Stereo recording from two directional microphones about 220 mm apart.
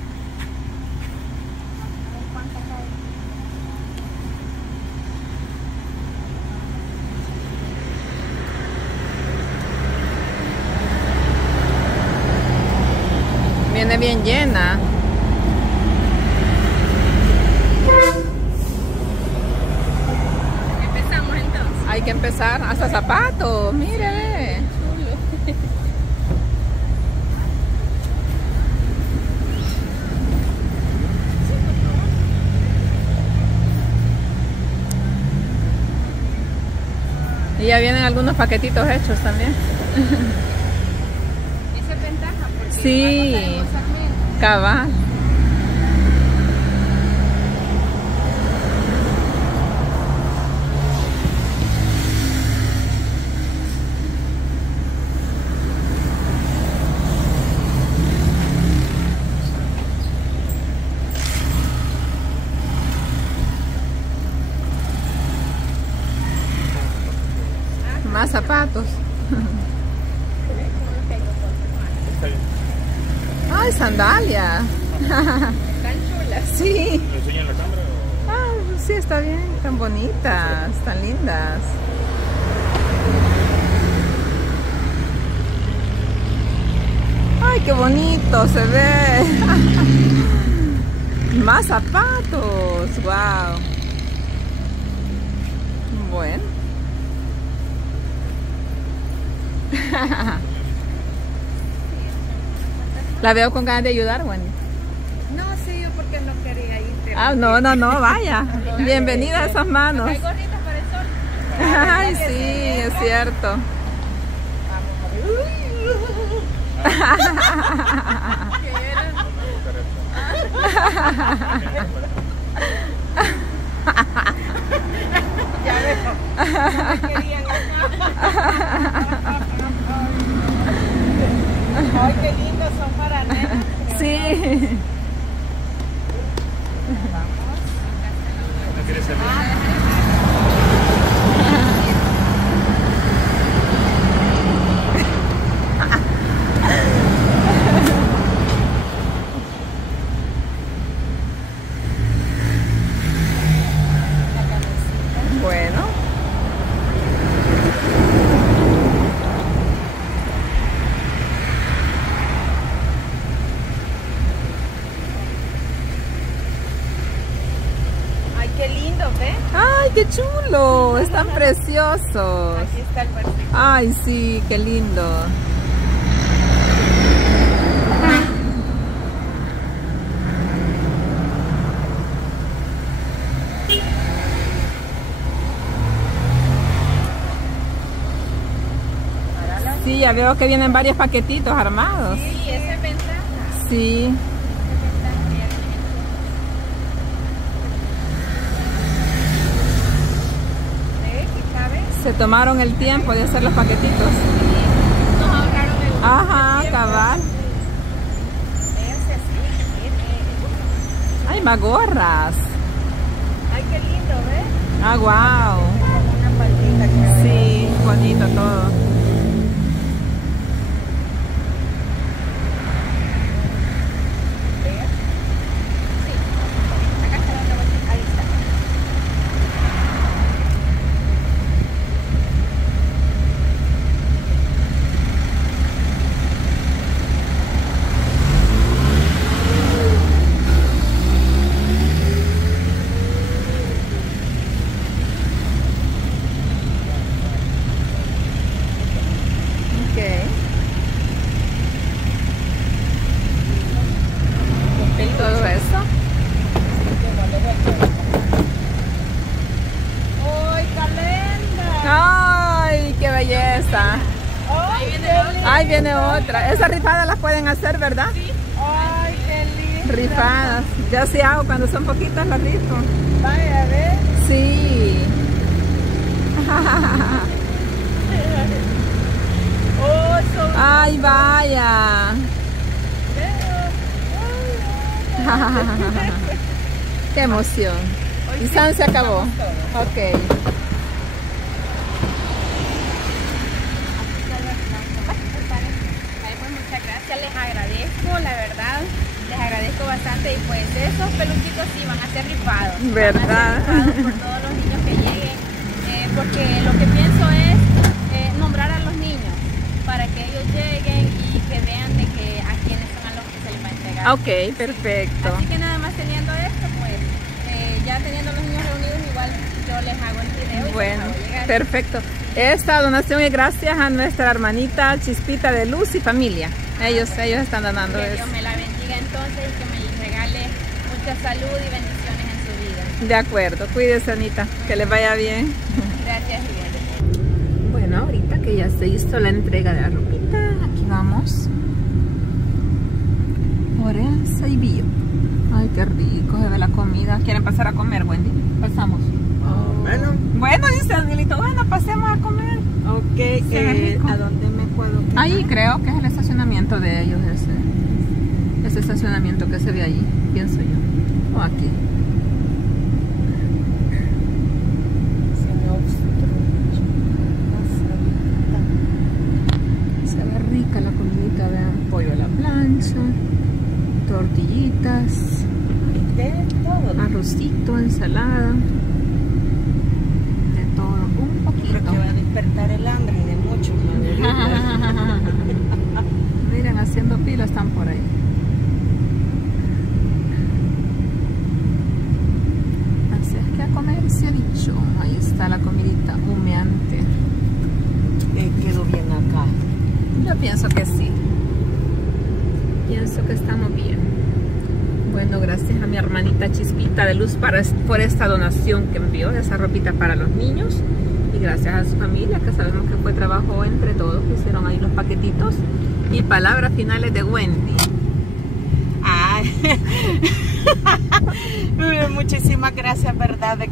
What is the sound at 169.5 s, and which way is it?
Speech, 20° right (ahead or behind).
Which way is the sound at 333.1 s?
Centre (ahead or behind).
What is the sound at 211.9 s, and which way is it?
Vehicle, 20° right (ahead or behind).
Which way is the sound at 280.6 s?
20° right (ahead or behind).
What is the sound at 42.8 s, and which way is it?
Speech, 5° right (ahead or behind).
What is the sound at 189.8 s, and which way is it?
Speech, 20° right (ahead or behind).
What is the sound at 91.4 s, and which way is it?
Speech, 15° right (ahead or behind).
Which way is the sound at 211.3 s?
20° right (ahead or behind).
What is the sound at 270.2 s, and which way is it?
Speech, 10° right (ahead or behind).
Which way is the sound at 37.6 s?
5° right (ahead or behind).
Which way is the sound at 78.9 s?
10° right (ahead or behind).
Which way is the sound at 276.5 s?
20° right (ahead or behind).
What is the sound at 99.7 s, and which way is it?
Speech, 5° left (ahead or behind).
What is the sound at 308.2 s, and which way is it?
Vehicle, 5° right (ahead or behind).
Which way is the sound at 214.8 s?
20° right (ahead or behind).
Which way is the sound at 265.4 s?
Centre (ahead or behind).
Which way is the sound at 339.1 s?
5° left (ahead or behind).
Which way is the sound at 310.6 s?
10° right (ahead or behind).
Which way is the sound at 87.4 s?
15° right (ahead or behind).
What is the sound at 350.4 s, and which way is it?
Speech, 5° left (ahead or behind).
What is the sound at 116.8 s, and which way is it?
Speech, 5° right (ahead or behind).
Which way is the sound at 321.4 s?
Centre (ahead or behind).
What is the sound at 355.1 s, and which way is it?
Speech, 5° left (ahead or behind).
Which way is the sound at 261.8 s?
5° right (ahead or behind).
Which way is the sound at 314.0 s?
Centre (ahead or behind).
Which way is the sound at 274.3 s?
20° right (ahead or behind).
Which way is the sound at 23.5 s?
5° right (ahead or behind).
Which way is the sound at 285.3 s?
10° right (ahead or behind).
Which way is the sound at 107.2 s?
5° left (ahead or behind).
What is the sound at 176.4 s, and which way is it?
Vehicle, 55° right (ahead or behind).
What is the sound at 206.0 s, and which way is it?
Speech, 20° right (ahead or behind).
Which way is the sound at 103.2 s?
Centre (ahead or behind).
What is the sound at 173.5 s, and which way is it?
Speech, 20° right (ahead or behind).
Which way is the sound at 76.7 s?
15° right (ahead or behind).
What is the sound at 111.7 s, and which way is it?
Speech, 5° left (ahead or behind).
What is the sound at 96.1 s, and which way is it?
Music, 20° right (ahead or behind).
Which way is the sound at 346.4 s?
15° left (ahead or behind).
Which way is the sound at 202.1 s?
20° right (ahead or behind).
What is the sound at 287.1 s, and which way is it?
Speech, 15° right (ahead or behind).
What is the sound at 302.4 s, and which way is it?
Speech, 10° right (ahead or behind).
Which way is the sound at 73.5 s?
15° right (ahead or behind).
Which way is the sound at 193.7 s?
20° right (ahead or behind).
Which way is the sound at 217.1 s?
5° right (ahead or behind).